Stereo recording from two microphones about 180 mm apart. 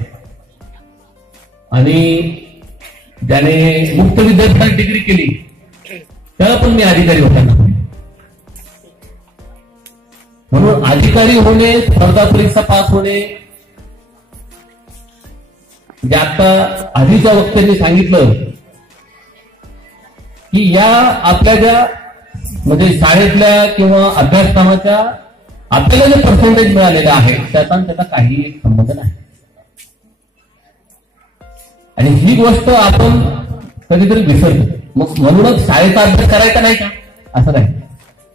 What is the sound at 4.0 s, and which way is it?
Music, 35° right (ahead or behind).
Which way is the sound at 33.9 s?
25° right (ahead or behind).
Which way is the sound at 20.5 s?
25° right (ahead or behind).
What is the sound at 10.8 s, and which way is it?
Music, 25° right (ahead or behind).